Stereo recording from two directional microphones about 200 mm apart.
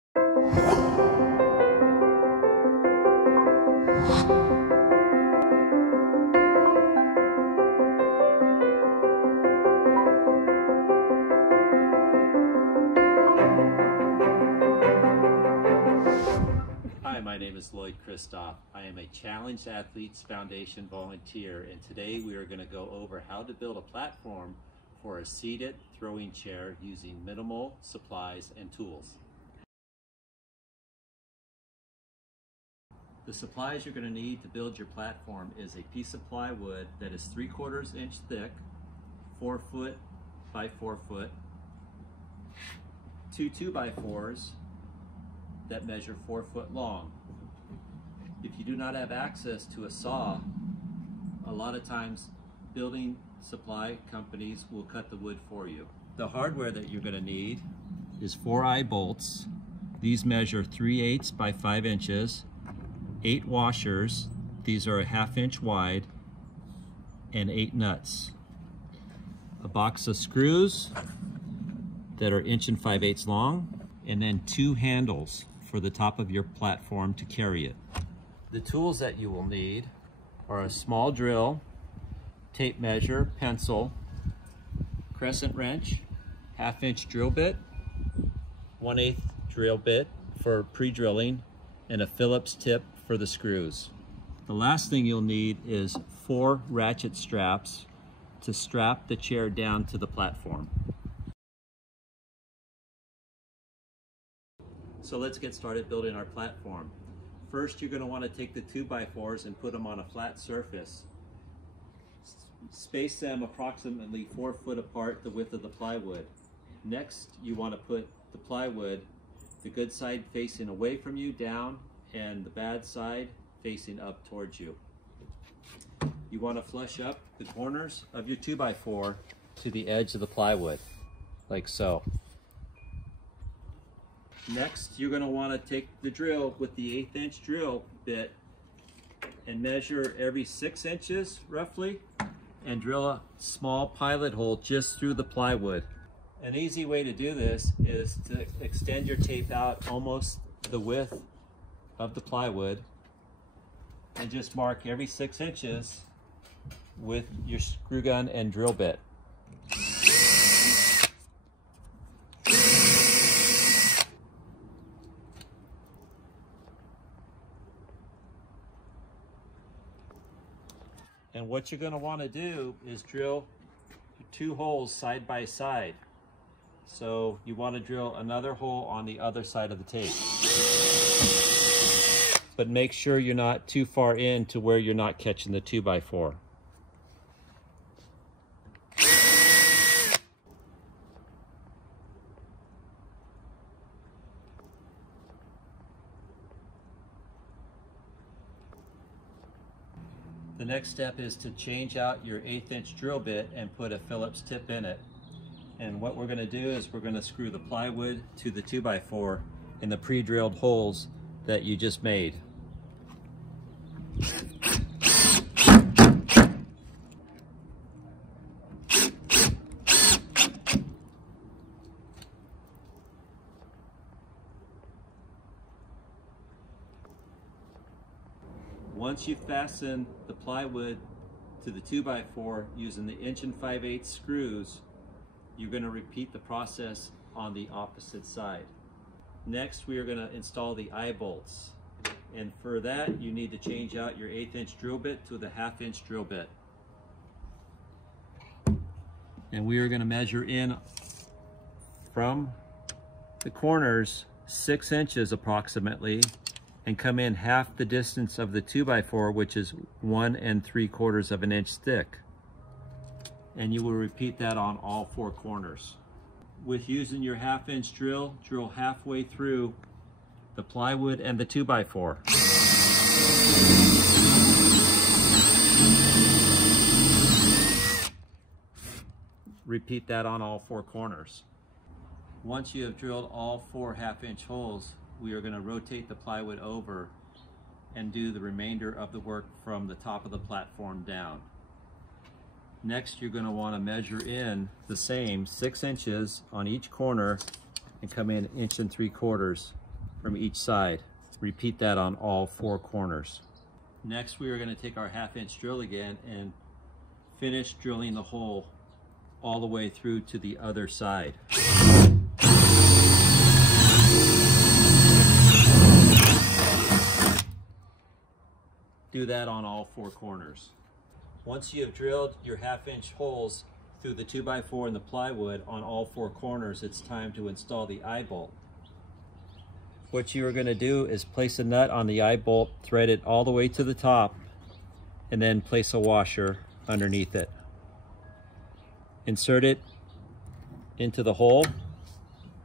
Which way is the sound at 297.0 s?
10° left (ahead or behind).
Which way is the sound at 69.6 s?
25° left (ahead or behind).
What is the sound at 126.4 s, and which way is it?
Speech, 15° left (ahead or behind).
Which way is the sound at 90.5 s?
25° left (ahead or behind).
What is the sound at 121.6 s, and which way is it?
Speech, 45° left (ahead or behind).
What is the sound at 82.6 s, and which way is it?
Speech, 10° left (ahead or behind).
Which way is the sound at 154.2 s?
15° left (ahead or behind).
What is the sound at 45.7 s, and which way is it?
Speech, 10° left (ahead or behind).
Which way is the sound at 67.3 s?
30° left (ahead or behind).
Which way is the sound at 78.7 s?
10° left (ahead or behind).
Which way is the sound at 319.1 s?
10° left (ahead or behind).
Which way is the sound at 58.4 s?
25° left (ahead or behind).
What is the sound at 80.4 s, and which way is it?
Speech, 10° left (ahead or behind).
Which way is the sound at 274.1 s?
20° left (ahead or behind).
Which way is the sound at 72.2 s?
25° left (ahead or behind).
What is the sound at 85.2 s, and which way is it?
Speech, 25° left (ahead or behind).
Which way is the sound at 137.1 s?
10° left (ahead or behind).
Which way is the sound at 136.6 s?
10° left (ahead or behind).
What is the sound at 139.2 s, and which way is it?
Speech, 15° left (ahead or behind).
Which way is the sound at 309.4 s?
5° left (ahead or behind).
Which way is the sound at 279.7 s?
10° left (ahead or behind).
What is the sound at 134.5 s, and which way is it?
Speech, 15° left (ahead or behind).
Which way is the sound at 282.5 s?
10° left (ahead or behind).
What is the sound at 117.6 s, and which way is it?
Speech, 10° left (ahead or behind).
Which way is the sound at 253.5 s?
10° left (ahead or behind).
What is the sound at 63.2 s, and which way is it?
Speech, 30° left (ahead or behind).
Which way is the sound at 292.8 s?
5° left (ahead or behind).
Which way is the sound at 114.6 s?
10° left (ahead or behind).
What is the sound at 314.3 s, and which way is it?
Drill, 10° left (ahead or behind).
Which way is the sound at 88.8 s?
30° left (ahead or behind).